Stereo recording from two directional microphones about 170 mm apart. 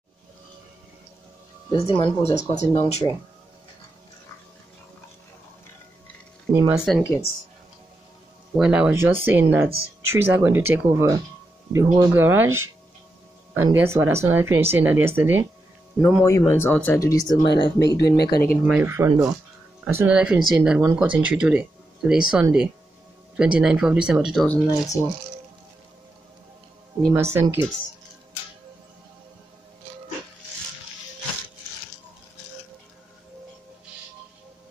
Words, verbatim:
This demon possessed cutting down tree. Nima Senkits. Well, I was just saying that trees are going to take over the whole garage. And guess what? As soon as I finished saying that yesterday, no more humans outside to disturb my life, make, doing mechanic in my front door. As soon as I finished saying that, one cutting tree today. Today is Sunday, twenty-ninth of December two thousand nineteen. Nima Senkits.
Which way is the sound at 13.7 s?
15° right (ahead or behind).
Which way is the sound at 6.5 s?
Centre (ahead or behind).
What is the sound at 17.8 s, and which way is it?
Speech, 75° left (ahead or behind).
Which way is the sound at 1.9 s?
35° left (ahead or behind).